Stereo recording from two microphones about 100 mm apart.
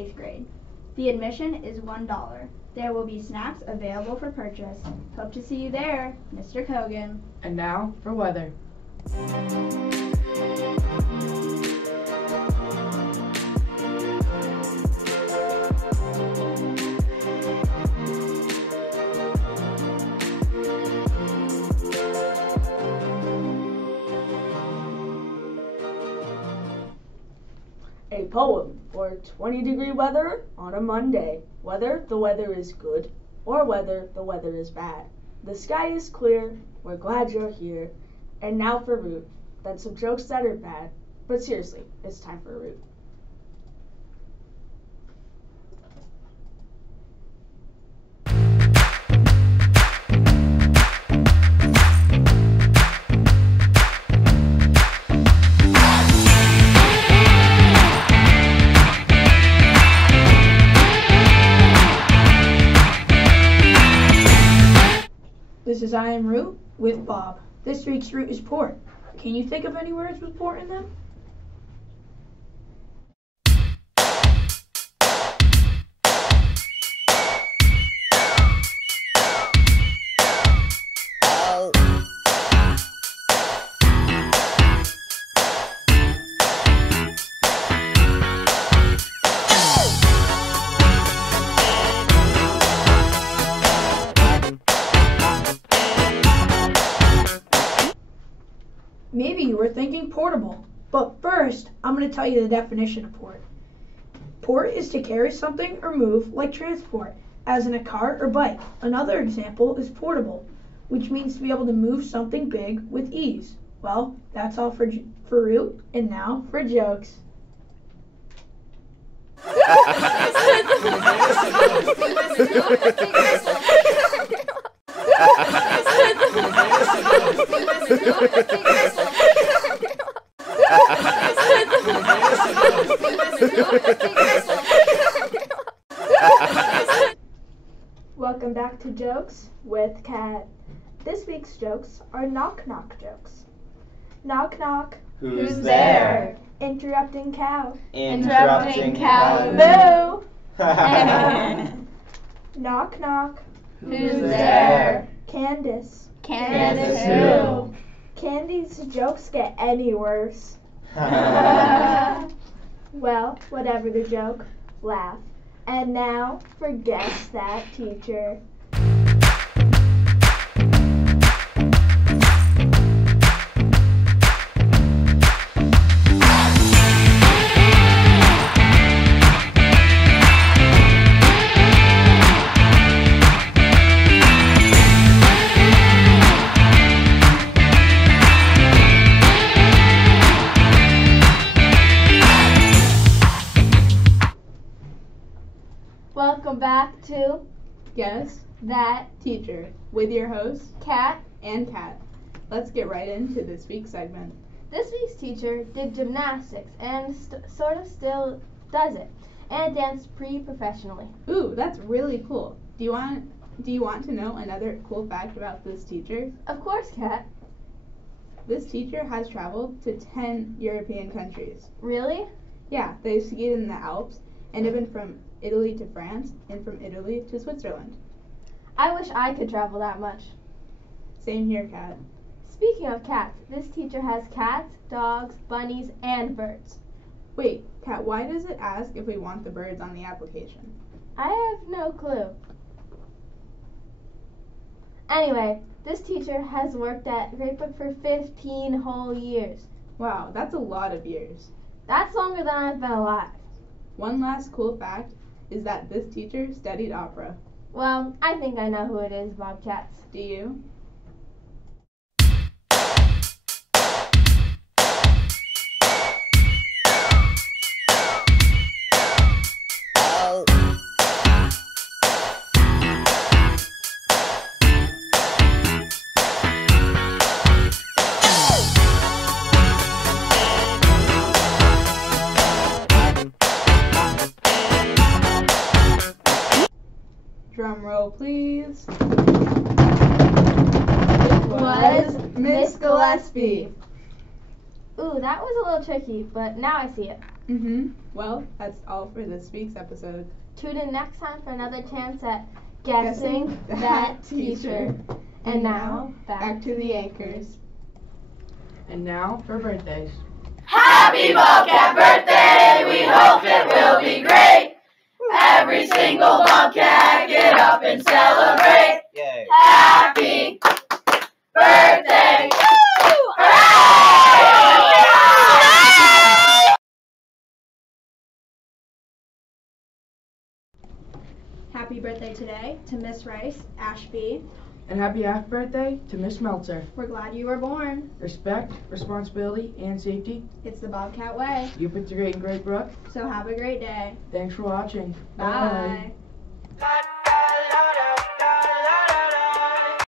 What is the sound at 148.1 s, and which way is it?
Speech, 15° left (ahead or behind).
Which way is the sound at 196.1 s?
35° right (ahead or behind).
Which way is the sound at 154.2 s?
15° left (ahead or behind).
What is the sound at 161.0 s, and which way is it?
Speech, 10° left (ahead or behind).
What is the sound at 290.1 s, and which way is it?
Music, 20° left (ahead or behind).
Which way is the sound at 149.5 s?
30° right (ahead or behind).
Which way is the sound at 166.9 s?
15° right (ahead or behind).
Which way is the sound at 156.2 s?
10° left (ahead or behind).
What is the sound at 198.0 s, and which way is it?
A woman's voice, 35° right (ahead or behind).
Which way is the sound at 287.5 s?
35° right (ahead or behind).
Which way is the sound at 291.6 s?
40° right (ahead or behind).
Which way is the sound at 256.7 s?
30° right (ahead or behind).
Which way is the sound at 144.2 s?
30° right (ahead or behind).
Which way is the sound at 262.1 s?
Centre (ahead or behind).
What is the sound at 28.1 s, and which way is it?
Speech, 30° right (ahead or behind).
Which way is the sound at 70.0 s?
25° right (ahead or behind).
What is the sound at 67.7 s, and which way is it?
A woman's voice, 30° right (ahead or behind).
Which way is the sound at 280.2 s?
Centre (ahead or behind).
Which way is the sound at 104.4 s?
30° right (ahead or behind).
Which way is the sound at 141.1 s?
30° right (ahead or behind).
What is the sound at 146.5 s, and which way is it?
A woman's voice, 30° right (ahead or behind).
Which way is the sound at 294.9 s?
40° right (ahead or behind).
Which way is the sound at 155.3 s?
30° right (ahead or behind).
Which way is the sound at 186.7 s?
Centre (ahead or behind).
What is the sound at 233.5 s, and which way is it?
A woman's voice, 35° right (ahead or behind).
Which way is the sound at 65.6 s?
30° right (ahead or behind).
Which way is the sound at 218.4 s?
35° right (ahead or behind).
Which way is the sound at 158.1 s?
30° right (ahead or behind).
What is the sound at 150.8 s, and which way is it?
Speech, 15° left (ahead or behind).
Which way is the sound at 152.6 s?
30° right (ahead or behind).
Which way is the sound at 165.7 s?
30° right (ahead or behind).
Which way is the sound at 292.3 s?
35° right (ahead or behind).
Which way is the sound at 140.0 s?
30° right (ahead or behind).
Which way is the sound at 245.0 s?
40° right (ahead or behind).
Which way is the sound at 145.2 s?
15° left (ahead or behind).